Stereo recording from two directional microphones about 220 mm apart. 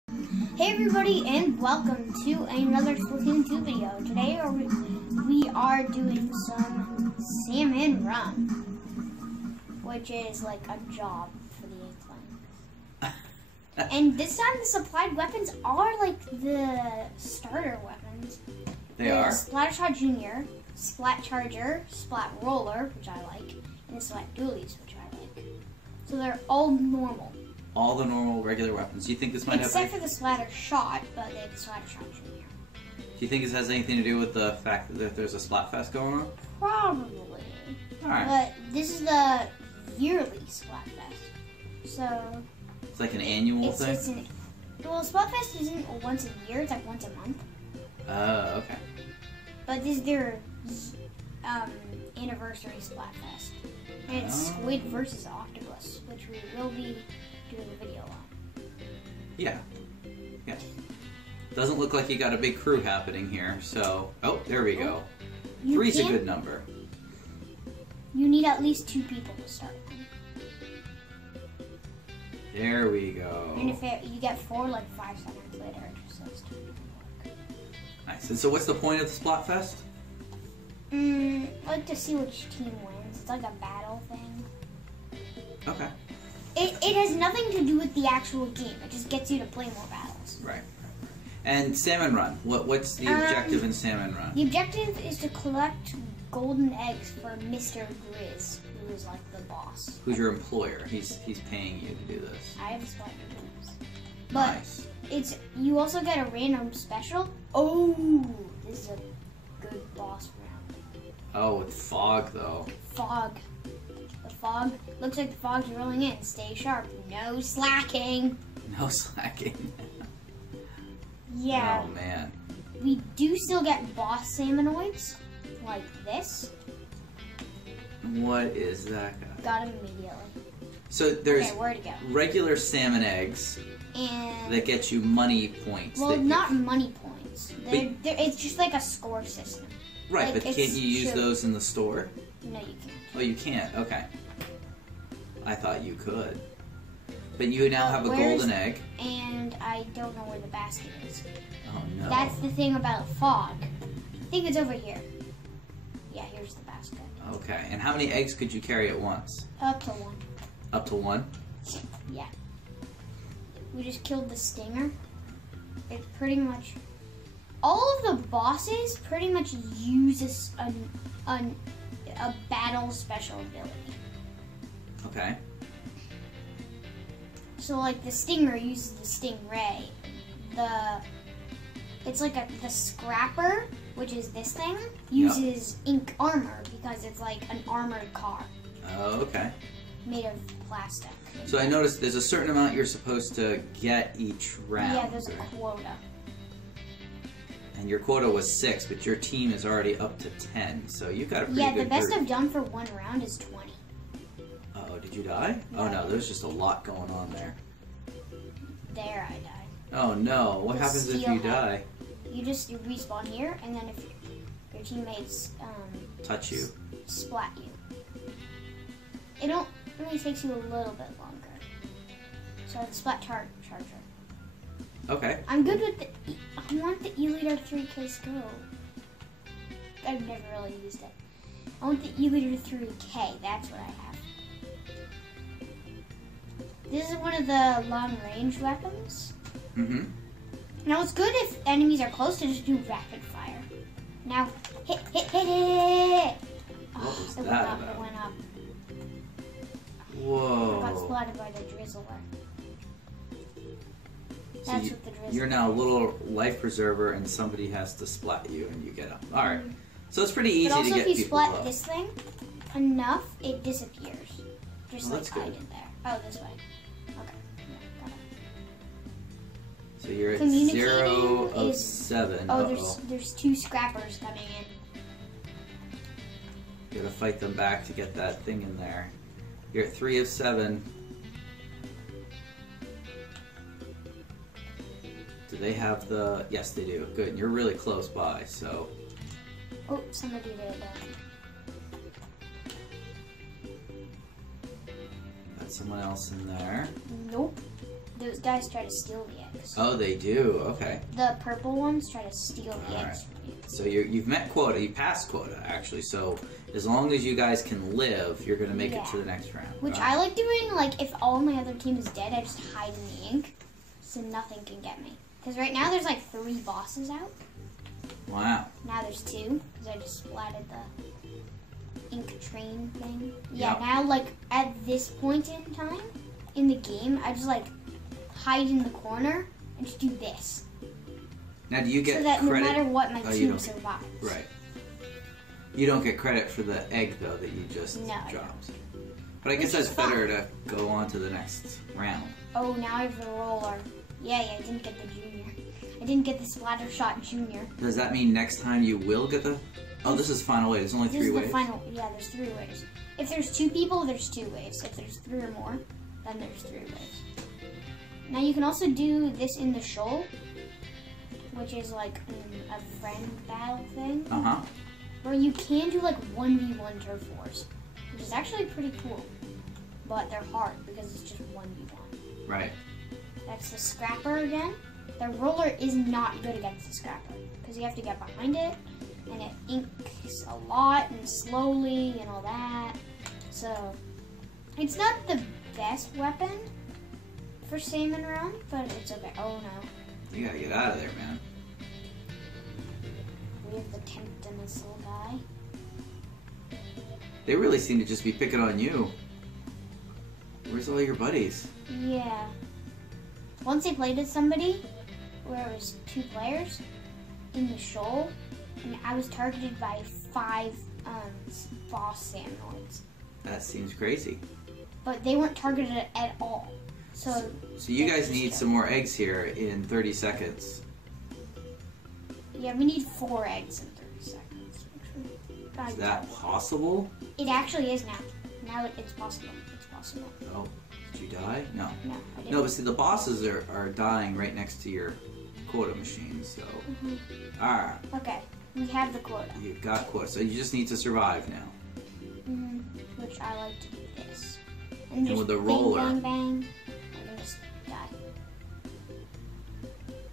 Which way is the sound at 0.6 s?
Centre (ahead or behind).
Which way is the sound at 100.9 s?
45° right (ahead or behind).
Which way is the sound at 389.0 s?
Centre (ahead or behind).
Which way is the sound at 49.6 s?
Centre (ahead or behind).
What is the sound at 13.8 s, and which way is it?
A woman's voice, centre (ahead or behind).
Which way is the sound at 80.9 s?
Centre (ahead or behind).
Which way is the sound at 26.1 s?
Centre (ahead or behind).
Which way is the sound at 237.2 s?
Centre (ahead or behind).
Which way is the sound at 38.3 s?
Centre (ahead or behind).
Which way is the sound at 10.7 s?
Centre (ahead or behind).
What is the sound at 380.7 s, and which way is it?
A woman's voice, centre (ahead or behind).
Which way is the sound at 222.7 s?
Centre (ahead or behind).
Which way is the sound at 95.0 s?
Centre (ahead or behind).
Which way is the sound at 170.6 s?
Centre (ahead or behind).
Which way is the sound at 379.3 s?
Centre (ahead or behind).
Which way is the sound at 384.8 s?
Centre (ahead or behind).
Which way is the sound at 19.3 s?
Centre (ahead or behind).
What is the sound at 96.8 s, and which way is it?
A woman's voice, centre (ahead or behind).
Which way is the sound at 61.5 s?
45° right (ahead or behind).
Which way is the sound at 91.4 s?
45° right (ahead or behind).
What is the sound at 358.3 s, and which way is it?
A woman's voice, centre (ahead or behind).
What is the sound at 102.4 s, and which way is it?
A woman's voice, centre (ahead or behind).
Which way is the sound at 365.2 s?
Centre (ahead or behind).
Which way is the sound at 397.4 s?
45° right (ahead or behind).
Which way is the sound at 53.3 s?
Centre (ahead or behind).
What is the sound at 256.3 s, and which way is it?
Speech, 45° right (ahead or behind).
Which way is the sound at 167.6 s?
Centre (ahead or behind).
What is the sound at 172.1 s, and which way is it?
A woman's voice, centre (ahead or behind).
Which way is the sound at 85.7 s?
Centre (ahead or behind).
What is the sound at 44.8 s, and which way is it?
A woman's voice, centre (ahead or behind).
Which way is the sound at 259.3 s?
45° right (ahead or behind).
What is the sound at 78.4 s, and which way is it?
Speech, 45° right (ahead or behind).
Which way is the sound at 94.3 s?
Centre (ahead or behind).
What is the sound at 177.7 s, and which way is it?
A woman's voice, centre (ahead or behind).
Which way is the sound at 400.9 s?
45° right (ahead or behind).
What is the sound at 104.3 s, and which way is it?
A woman's voice, centre (ahead or behind).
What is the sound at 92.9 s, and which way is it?
A child's voice, centre (ahead or behind).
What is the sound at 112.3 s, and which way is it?
Speech, 45° right (ahead or behind).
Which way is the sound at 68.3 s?
Centre (ahead or behind).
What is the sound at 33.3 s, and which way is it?
Speech, 50° right (ahead or behind).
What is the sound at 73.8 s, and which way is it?
A child's voice, centre (ahead or behind).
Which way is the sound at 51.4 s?
Centre (ahead or behind).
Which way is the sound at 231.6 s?
Centre (ahead or behind).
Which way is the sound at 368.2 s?
Centre (ahead or behind).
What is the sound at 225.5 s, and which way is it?
A child's voice, centre (ahead or behind).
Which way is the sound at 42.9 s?
45° right (ahead or behind).